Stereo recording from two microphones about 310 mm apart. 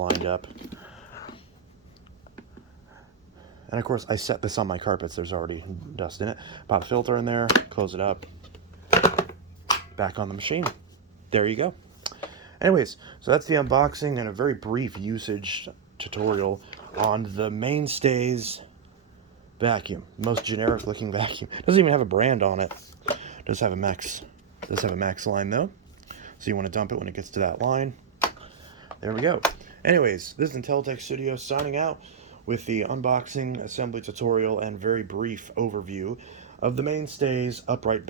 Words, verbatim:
lined up. And of course, I set this on my carpets. There's already dust in it. Pop a filter in there, close it up, back on the machine. There you go. Anyways, so that's the unboxing and a very brief usage tutorial on the Mainstays vacuum. Most generic looking vacuum. Doesn't even have a brand on it. Does have a max. Does have a max line though. So you want to dump it when it gets to that line. There we go. Anyways, this is Intelitech Studio signing out with the unboxing, assembly tutorial, and very brief overview of the Mainstays upright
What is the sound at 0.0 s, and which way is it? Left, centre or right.
Speech, centre.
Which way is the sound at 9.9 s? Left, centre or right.
Centre.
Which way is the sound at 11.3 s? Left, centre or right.
Centre.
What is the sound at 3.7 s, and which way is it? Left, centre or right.
Speech, centre.